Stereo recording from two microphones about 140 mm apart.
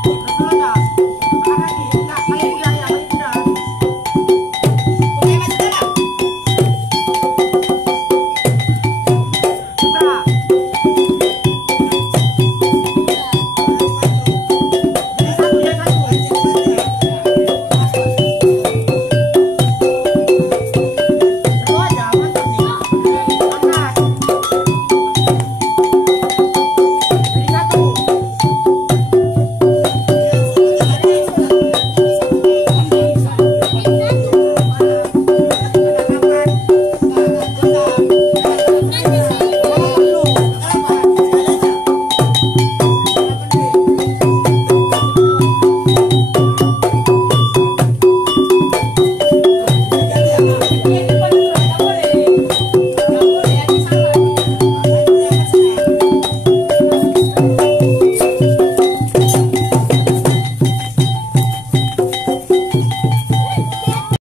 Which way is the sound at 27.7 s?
20° left (ahead or behind).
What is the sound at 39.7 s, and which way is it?
Music, 20° left (ahead or behind).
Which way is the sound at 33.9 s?
20° left (ahead or behind).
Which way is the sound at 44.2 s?
20° left (ahead or behind).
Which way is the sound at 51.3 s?
15° left (ahead or behind).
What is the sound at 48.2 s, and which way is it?
Keyboard, 15° left (ahead or behind).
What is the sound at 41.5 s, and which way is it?
Music, 20° left (ahead or behind).